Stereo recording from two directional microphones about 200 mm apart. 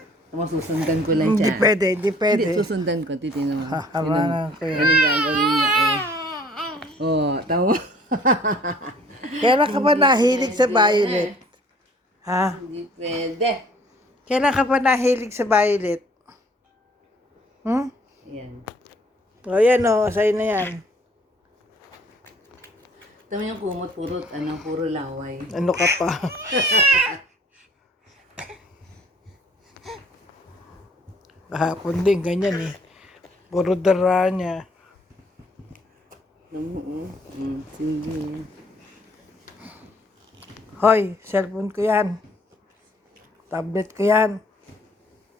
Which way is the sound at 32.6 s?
Centre (ahead or behind).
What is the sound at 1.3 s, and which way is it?
A woman's voice, 20° right (ahead or behind).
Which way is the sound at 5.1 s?
5° right (ahead or behind).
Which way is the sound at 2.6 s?
60° right (ahead or behind).